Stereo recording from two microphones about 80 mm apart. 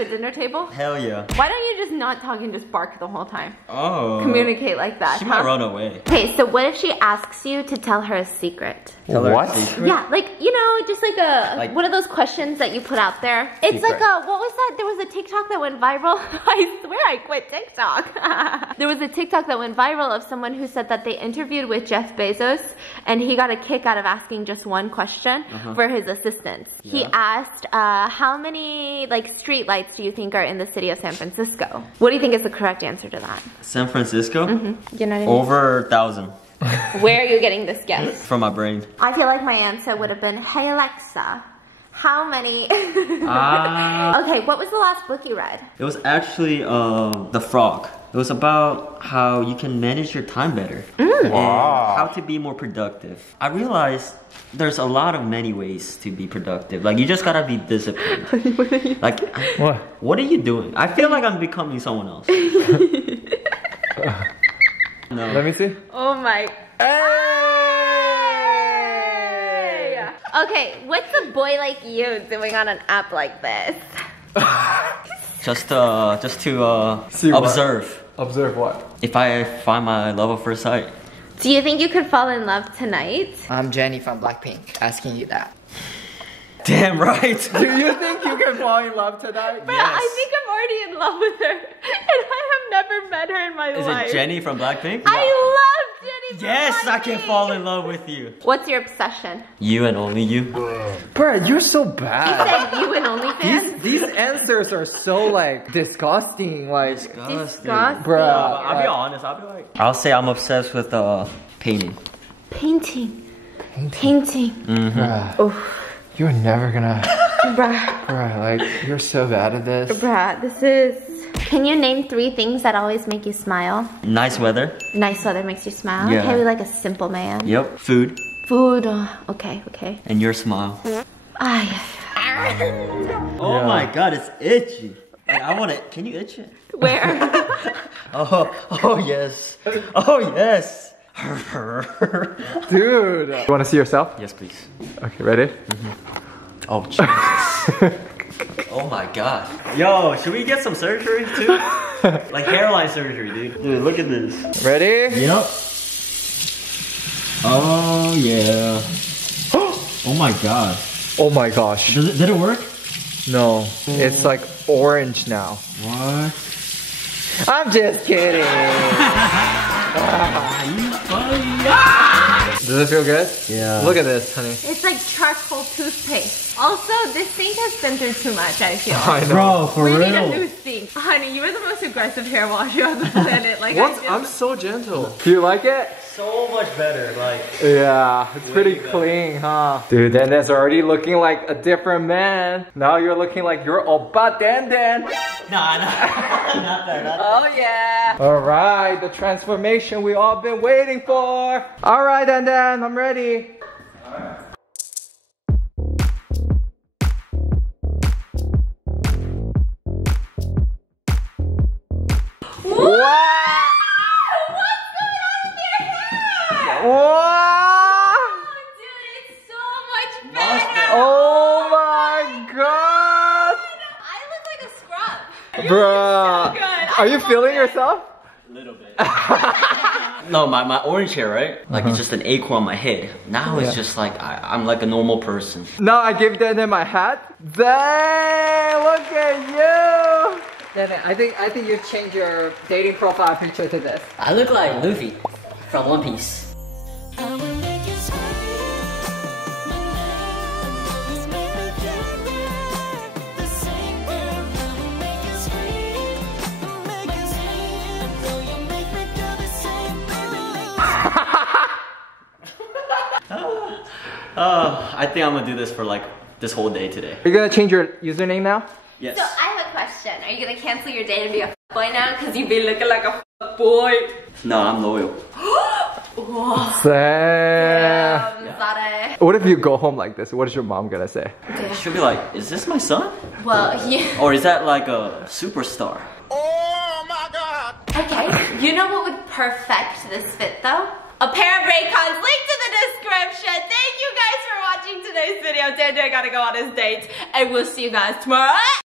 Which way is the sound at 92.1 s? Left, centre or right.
Centre.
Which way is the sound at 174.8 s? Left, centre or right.
Left.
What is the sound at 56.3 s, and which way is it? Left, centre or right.
Speech, centre.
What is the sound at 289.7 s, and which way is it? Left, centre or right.
A woman's voice, centre.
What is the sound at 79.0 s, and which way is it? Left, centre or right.
A woman's voice, centre.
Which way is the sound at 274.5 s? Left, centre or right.
Centre.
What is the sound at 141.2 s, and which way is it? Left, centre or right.
Speech, centre.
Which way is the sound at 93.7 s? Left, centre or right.
Centre.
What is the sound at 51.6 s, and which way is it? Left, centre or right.
Speech, left.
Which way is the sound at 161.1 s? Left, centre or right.
Right.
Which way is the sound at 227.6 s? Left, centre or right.
Centre.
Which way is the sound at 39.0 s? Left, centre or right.
Right.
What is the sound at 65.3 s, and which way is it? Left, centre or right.
Speech, left.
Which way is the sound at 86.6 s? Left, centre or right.
Centre.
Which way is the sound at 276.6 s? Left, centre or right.
Right.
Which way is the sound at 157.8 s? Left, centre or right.
Centre.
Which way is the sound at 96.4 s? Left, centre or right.
Centre.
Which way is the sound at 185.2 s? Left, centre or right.
Centre.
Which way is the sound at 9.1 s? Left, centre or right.
Centre.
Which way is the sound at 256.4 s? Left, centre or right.
Centre.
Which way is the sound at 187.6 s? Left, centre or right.
Centre.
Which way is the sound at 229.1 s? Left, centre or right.
Right.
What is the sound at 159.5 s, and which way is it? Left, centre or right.
Frying, right.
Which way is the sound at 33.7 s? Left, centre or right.
Centre.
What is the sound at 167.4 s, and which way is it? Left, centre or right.
Frying, right.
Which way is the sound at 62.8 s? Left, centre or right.
Centre.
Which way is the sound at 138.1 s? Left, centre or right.
Centre.